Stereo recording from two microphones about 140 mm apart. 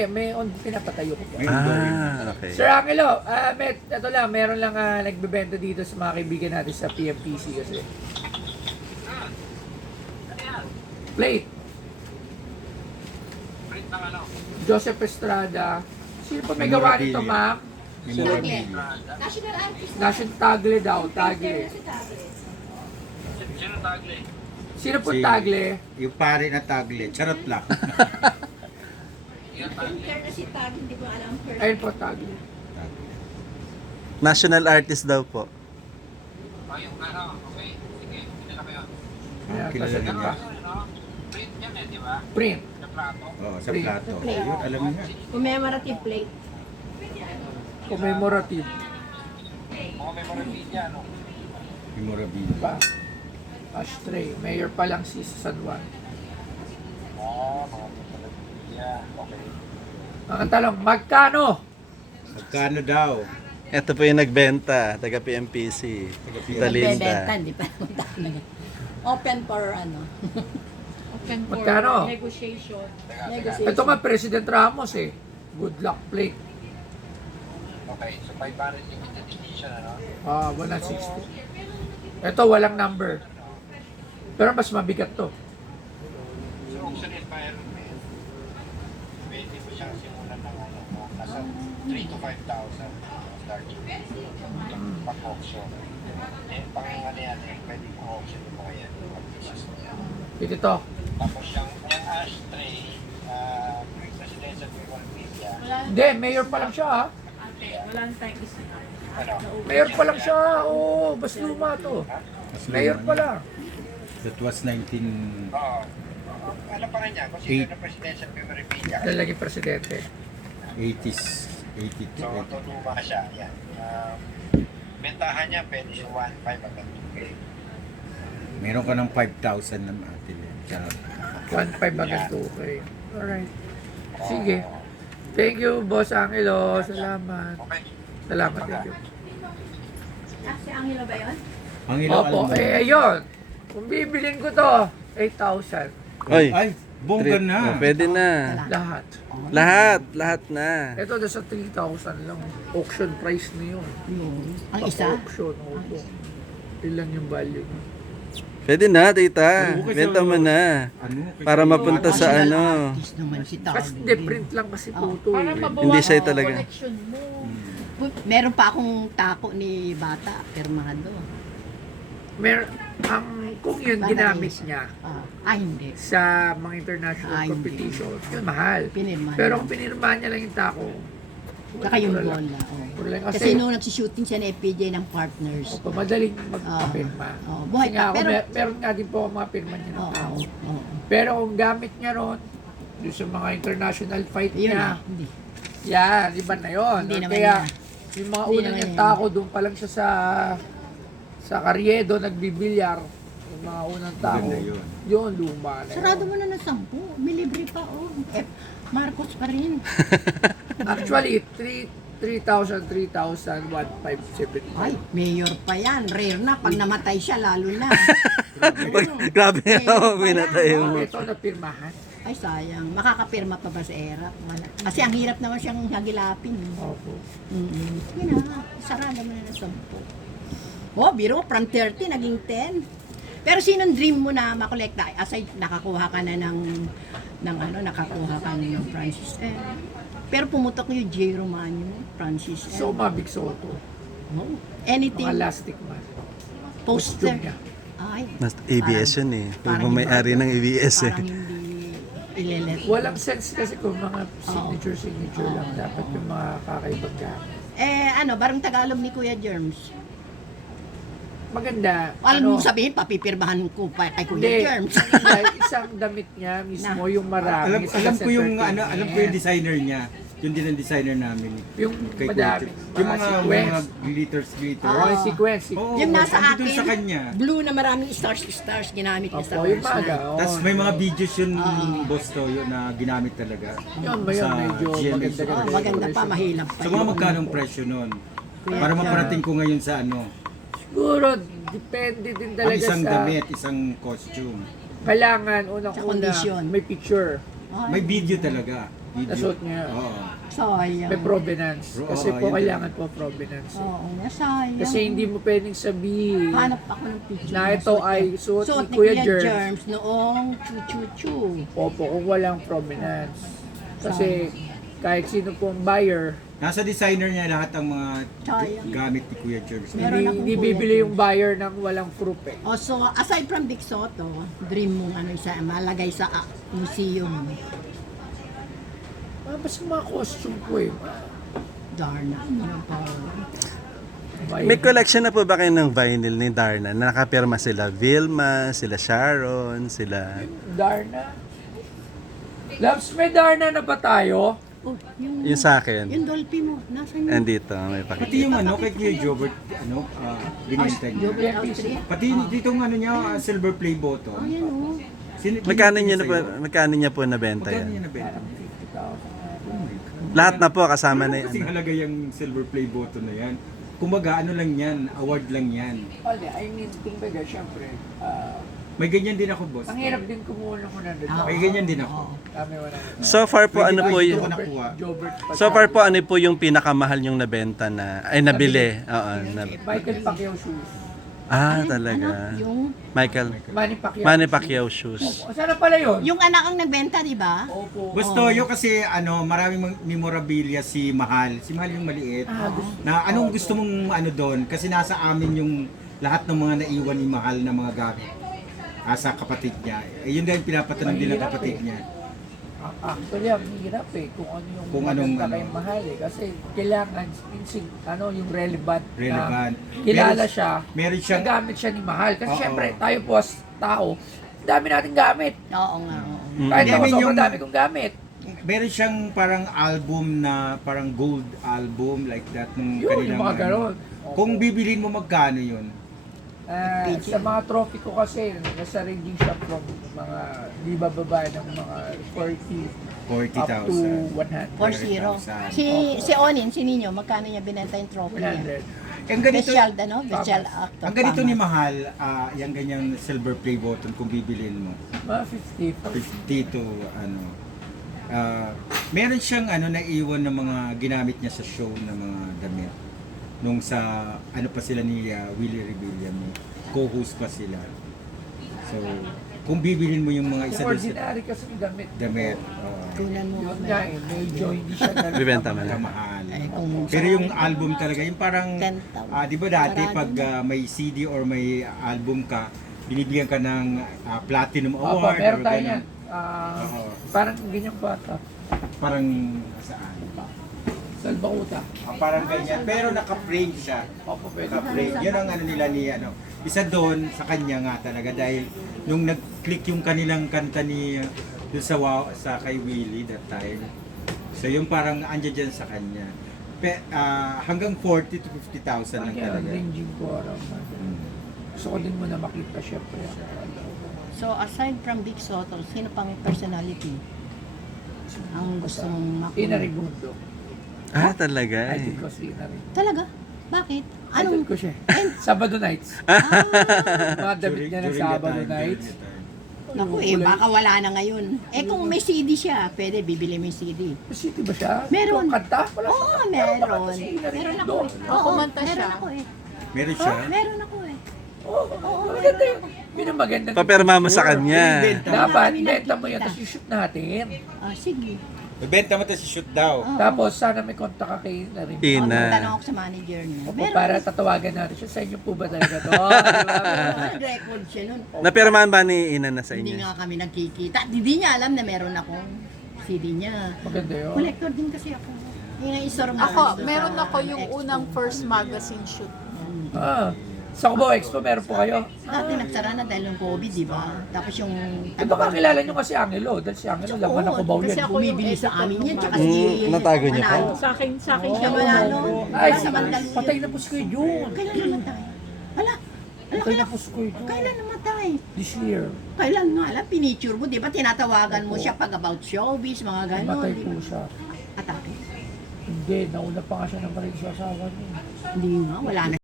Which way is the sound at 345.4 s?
30° right (ahead or behind).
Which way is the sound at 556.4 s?
30° left (ahead or behind).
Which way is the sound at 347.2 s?
15° right (ahead or behind).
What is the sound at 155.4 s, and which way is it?
A man's voice, 5° right (ahead or behind).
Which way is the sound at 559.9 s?
Centre (ahead or behind).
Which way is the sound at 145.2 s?
5° left (ahead or behind).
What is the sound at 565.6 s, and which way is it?
Speech, centre (ahead or behind).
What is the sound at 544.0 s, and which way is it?
Speech, 5° right (ahead or behind).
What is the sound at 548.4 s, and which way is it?
A man's voice, 15° right (ahead or behind).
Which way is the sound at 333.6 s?
20° right (ahead or behind).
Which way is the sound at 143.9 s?
20° left (ahead or behind).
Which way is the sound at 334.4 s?
20° right (ahead or behind).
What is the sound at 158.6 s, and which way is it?
A man's voice, 5° left (ahead or behind).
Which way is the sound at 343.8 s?
5° left (ahead or behind).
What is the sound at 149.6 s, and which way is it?
A man's voice, 5° right (ahead or behind).